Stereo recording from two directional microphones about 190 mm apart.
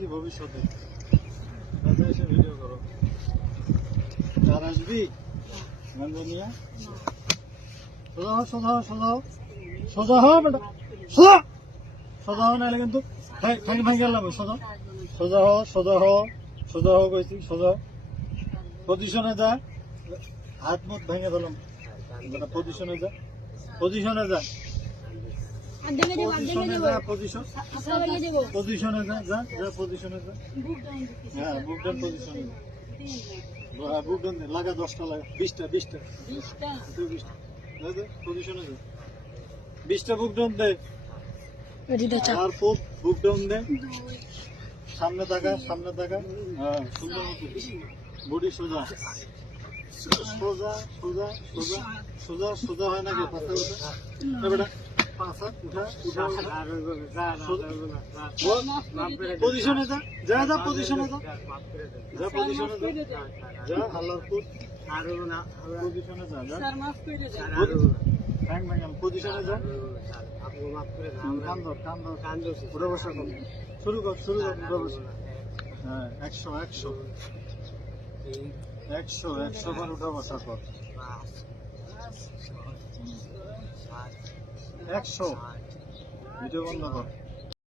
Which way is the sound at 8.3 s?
20° right (ahead or behind).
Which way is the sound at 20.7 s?
20° right (ahead or behind).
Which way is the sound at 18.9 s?
25° right (ahead or behind).